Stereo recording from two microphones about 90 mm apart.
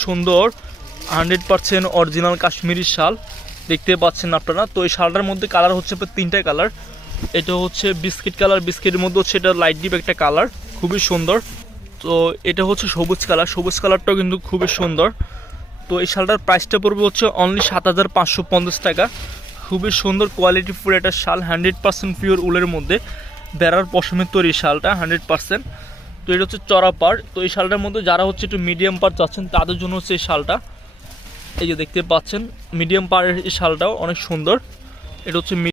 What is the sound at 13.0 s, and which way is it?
Speech, 25° left (ahead or behind).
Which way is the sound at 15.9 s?
45° left (ahead or behind).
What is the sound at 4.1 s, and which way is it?
Speech, 30° left (ahead or behind).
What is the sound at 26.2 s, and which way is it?
Speech, 50° left (ahead or behind).